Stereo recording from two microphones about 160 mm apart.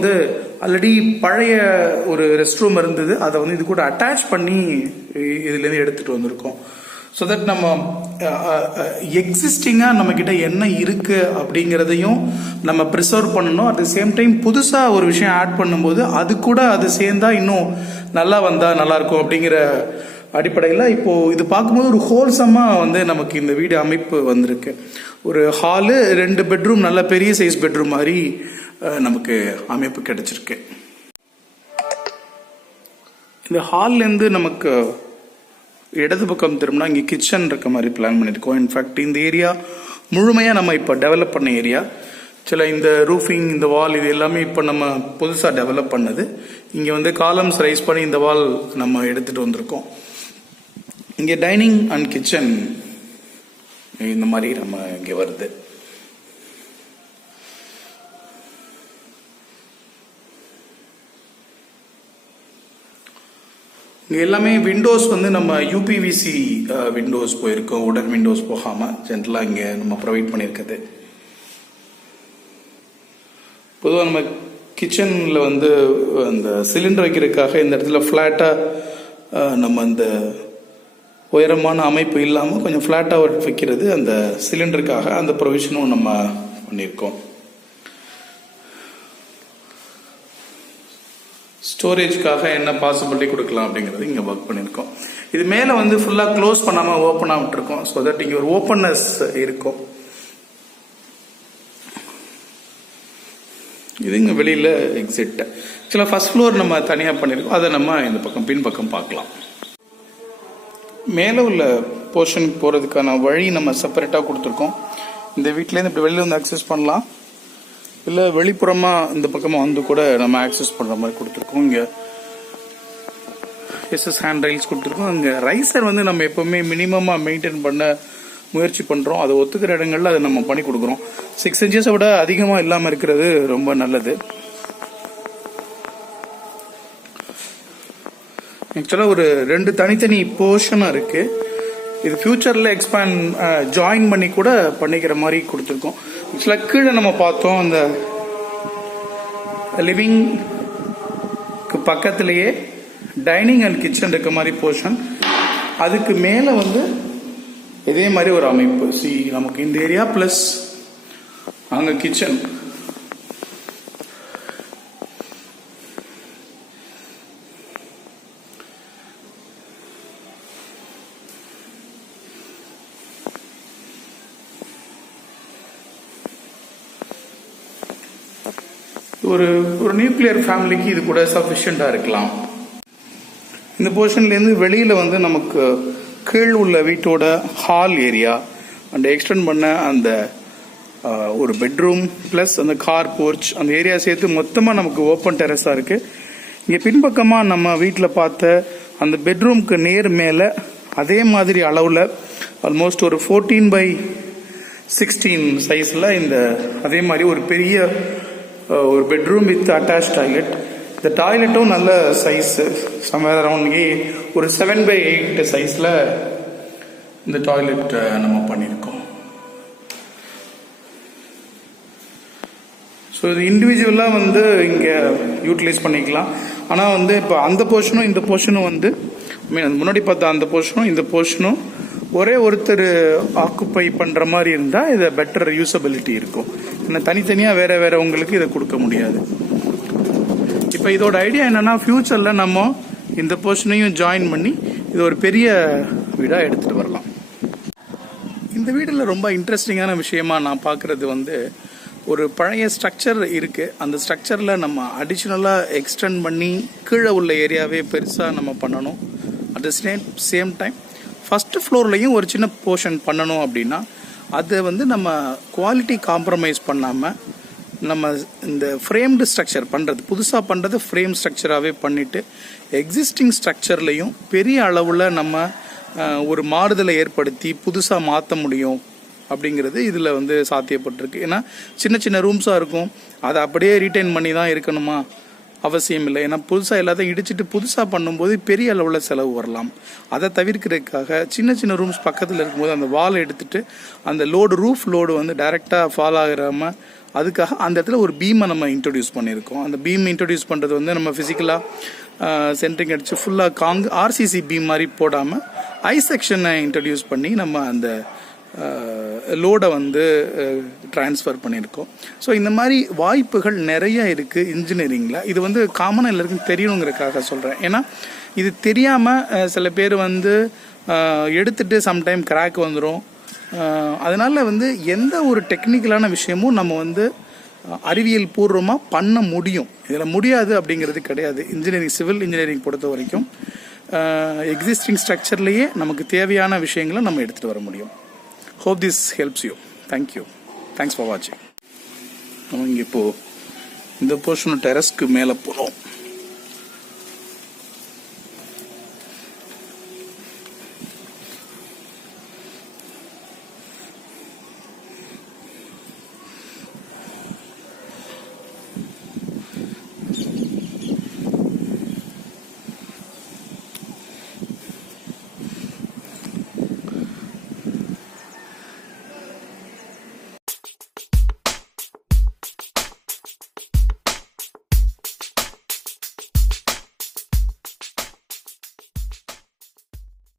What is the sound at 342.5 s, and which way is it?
Speech, centre (ahead or behind).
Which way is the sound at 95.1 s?
10° right (ahead or behind).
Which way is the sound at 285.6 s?
Centre (ahead or behind).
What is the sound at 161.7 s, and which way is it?
A man's voice, 5° right (ahead or behind).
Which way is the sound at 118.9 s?
15° right (ahead or behind).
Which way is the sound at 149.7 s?
10° right (ahead or behind).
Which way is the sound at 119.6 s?
5° left (ahead or behind).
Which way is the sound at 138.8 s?
5° right (ahead or behind).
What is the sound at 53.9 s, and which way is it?
A man's voice, 5° right (ahead or behind).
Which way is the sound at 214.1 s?
15° right (ahead or behind).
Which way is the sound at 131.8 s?
5° right (ahead or behind).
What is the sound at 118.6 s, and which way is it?
A man's voice, 15° right (ahead or behind).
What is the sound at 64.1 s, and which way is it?
A man's voice, centre (ahead or behind).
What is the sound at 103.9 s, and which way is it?
A man's voice, 5° right (ahead or behind).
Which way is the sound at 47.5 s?
10° right (ahead or behind).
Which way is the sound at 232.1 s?
20° right (ahead or behind).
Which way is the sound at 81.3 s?
Centre (ahead or behind).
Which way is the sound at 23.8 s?
5° left (ahead or behind).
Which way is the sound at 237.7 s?
10° right (ahead or behind).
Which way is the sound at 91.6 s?
Centre (ahead or behind).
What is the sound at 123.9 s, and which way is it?
Speech, 10° right (ahead or behind).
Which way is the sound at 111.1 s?
Centre (ahead or behind).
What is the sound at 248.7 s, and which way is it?
Speech, centre (ahead or behind).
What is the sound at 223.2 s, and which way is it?
A man's voice, 10° right (ahead or behind).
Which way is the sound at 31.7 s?
60° left (ahead or behind).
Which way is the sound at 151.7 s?
10° right (ahead or behind).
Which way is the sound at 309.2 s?
Centre (ahead or behind).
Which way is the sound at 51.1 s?
5° right (ahead or behind).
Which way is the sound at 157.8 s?
25° right (ahead or behind).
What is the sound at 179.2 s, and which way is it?
A man's voice, 5° right (ahead or behind).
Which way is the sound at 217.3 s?
5° right (ahead or behind).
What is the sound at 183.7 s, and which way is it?
A man's voice, 15° right (ahead or behind).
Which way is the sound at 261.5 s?
Centre (ahead or behind).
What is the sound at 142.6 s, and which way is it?
A man's voice, 15° right (ahead or behind).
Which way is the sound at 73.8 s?
5° right (ahead or behind).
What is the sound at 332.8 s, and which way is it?
Speech, centre (ahead or behind).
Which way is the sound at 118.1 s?
35° right (ahead or behind).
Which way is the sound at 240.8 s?
Centre (ahead or behind).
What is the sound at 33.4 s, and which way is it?
A man's voice, 10° right (ahead or behind).